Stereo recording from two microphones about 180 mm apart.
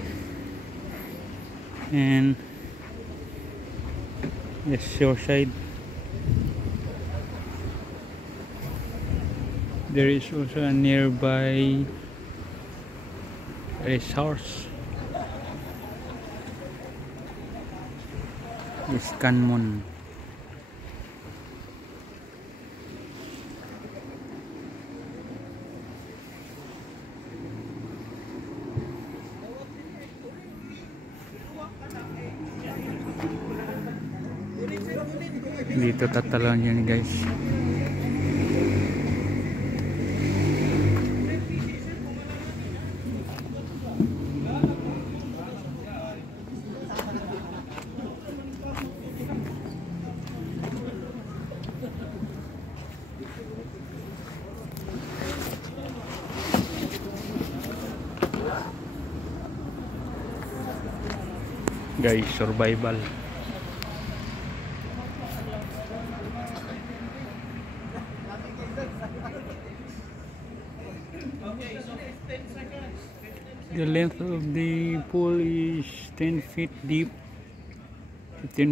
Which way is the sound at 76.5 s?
5° right (ahead or behind).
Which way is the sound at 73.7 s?
5° right (ahead or behind).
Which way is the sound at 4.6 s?
10° right (ahead or behind).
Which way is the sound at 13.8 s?
5° right (ahead or behind).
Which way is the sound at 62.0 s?
10° right (ahead or behind).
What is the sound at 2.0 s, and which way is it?
Speech, 5° right (ahead or behind).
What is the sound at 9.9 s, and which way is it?
Speech, 5° left (ahead or behind).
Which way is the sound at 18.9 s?
15° right (ahead or behind).